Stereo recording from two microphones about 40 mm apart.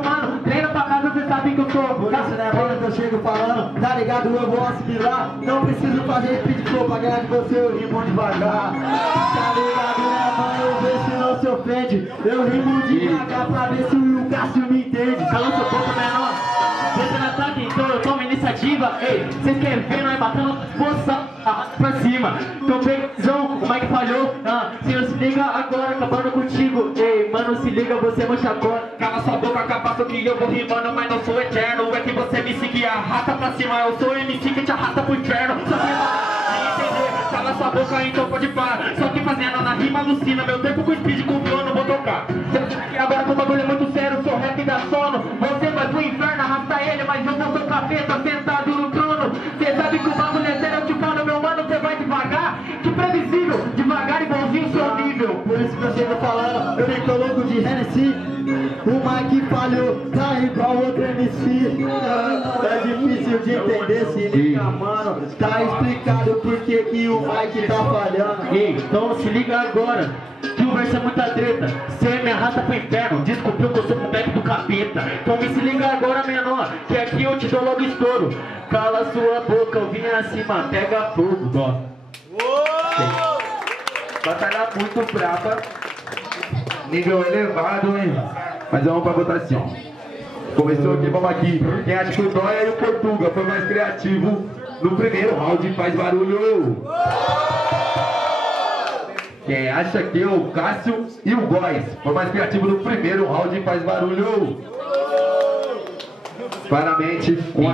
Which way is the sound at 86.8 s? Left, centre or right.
Centre.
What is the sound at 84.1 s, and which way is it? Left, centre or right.
A man's voice, centre.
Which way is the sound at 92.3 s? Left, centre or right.
Centre.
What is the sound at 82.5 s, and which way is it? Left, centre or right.
Music, centre.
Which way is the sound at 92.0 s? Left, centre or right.
Centre.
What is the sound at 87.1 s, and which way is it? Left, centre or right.
A man's voice, centre.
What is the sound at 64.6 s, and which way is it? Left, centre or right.
A man's voice, centre.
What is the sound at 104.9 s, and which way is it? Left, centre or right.
Singing, right.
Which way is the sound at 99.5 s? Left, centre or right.
Centre.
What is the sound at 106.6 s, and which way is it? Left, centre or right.
A man's voice, centre.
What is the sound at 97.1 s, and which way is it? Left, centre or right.
Crowd, centre.